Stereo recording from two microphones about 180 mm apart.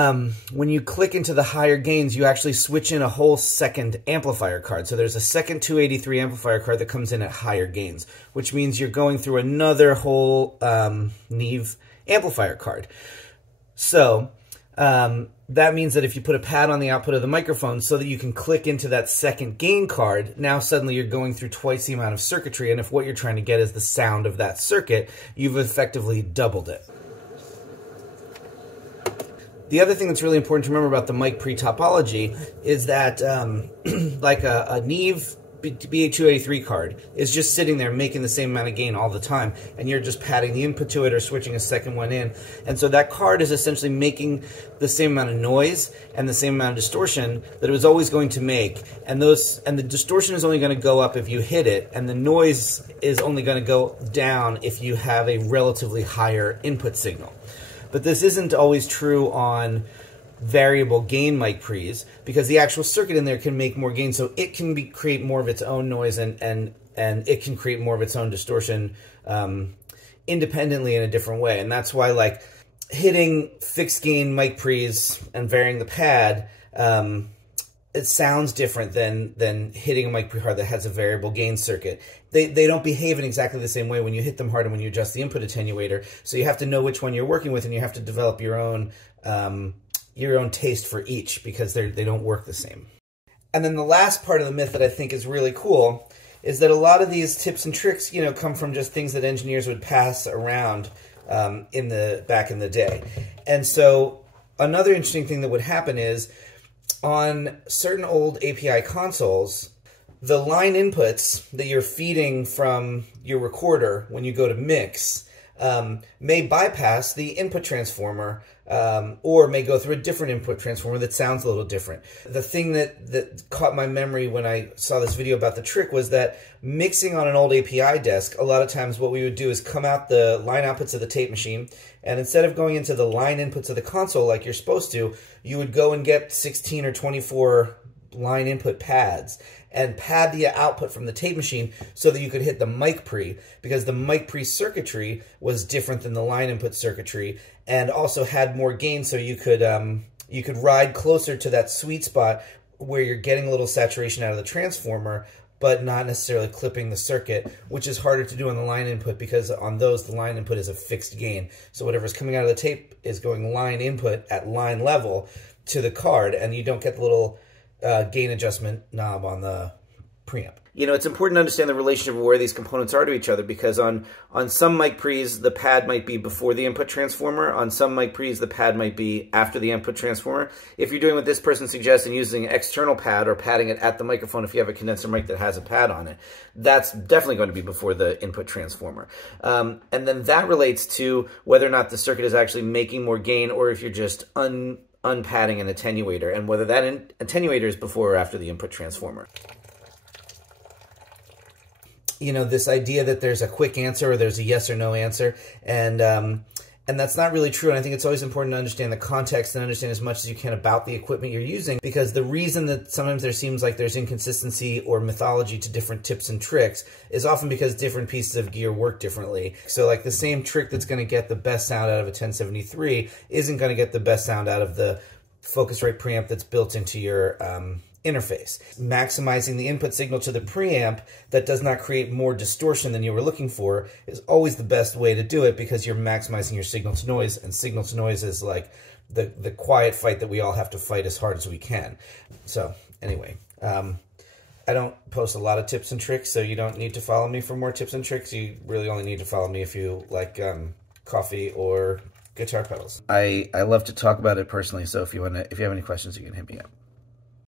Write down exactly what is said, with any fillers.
Um, when you click into the higher gains, you actually switch in a whole second amplifier card. So there's a second two eighty-three amplifier card that comes in at higher gains, which means you're going through another whole um, Neve amplifier card. So um, that means that if you put a pad on the output of the microphone so that you can click into that second gain card, now suddenly you're going through twice the amount of circuitry. And if what you're trying to get is the sound of that circuit, you've effectively doubled it. The other thing that's really important to remember about the mic pre-topology is that um, like a, a Neve B A two eighty-three card is just sitting there making the same amount of gain all the time, and you're just padding the input to it or switching a second one in. And so that card is essentially making the same amount of noise and the same amount of distortion that it was always going to make. And those and the distortion is only going to go up if you hit it, and the noise is only going to go down if you have a relatively higher input signal. But this isn't always true on variable gain mic pre's, because the actual circuit in there can make more gain, so it can be, create more of its own noise, and and and it can create more of its own distortion um, independently in a different way. And that's why, like, hitting fixed gain mic pre's and varying the pad, um, it sounds different than than hitting a mic pre hard that has a variable gain circuit. They, they don't behave in exactly the same way when you hit them hard and when you adjust the input attenuator. So you have to know which one you're working with, and you have to develop your own um, your own taste for each, because they they don't work the same. And then the last part of the myth that I think is really cool is that a lot of these tips and tricks, you know, come from just things that engineers would pass around um, in the back in the day. And so another interesting thing that would happen is on certain old A P I consoles, the line inputs that you're feeding from your recorder when you go to mix um, may bypass the input transformer, um, or may go through a different input transformer that sounds a little different. The thing that, that caught my memory when I saw this video about the trick was that mixing on an old A P I desk, a lot of times what we would do is come out the line outputs of the tape machine, and instead of going into the line inputs of the console like you're supposed to, you would go and get sixteen or twenty-four line input pads and pad the output from the tape machine so that you could hit the mic pre, because the mic pre circuitry was different than the line input circuitry, and also had more gain, so you could um, you could ride closer to that sweet spot where you're getting a little saturation out of the transformer, but not necessarily clipping the circuit, which is harder to do on the line input, because on those, the line input is a fixed gain. So whatever's coming out of the tape is going line input at line level to the card, and you don't get the little uh, gain adjustment knob on the preamp. You know, it's important to understand the relationship of where these components are to each other, because on, on some mic pre's, the pad might be before the input transformer. On some mic pre's, the pad might be after the input transformer. If you're doing what this person suggests and using an external pad or padding it at the microphone, if you have a condenser mic that has a pad on it, that's definitely going to be before the input transformer. Um, and then that relates to whether or not the circuit is actually making more gain, or if you're just un, unpadding an attenuator, and whether that in, attenuator is before or after the input transformer. You know, this idea that there's a quick answer or there's a yes or no answer, and um, and that's not really true. And I think it's always important to understand the context and understand as much as you can about the equipment you're using, because the reason that sometimes there seems like there's inconsistency or mythology to different tips and tricks is often because different pieces of gear work differently. So like the same trick that's going to get the best sound out of a ten seventy-three isn't going to get the best sound out of the Focusrite preamp that's built into your um, interface. Maximizing the input signal to the preamp that does not create more distortion than you were looking for is always the best way to do it, because you're maximizing your signal to noise, and signal to noise is like the, the quiet fight that we all have to fight as hard as we can. So anyway, um, I don't post a lot of tips and tricks, so you don't need to follow me for more tips and tricks. You really only need to follow me if you like um, coffee or guitar pedals. I, I love to talk about it personally, so if you wanna, if you have any questions, you can hit me up.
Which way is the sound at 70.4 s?
10° right (ahead or behind).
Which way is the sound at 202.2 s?
20° right (ahead or behind).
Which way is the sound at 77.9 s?
20° right (ahead or behind).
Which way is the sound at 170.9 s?
20° right (ahead or behind).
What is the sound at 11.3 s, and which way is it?
Speech, 10° right (ahead or behind).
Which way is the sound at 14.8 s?
10° right (ahead or behind).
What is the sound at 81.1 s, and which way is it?
Speech, 20° right (ahead or behind).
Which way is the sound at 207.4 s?
20° right (ahead or behind).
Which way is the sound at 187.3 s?
20° right (ahead or behind).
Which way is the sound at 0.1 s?
10° right (ahead or behind).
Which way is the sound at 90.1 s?
20° right (ahead or behind).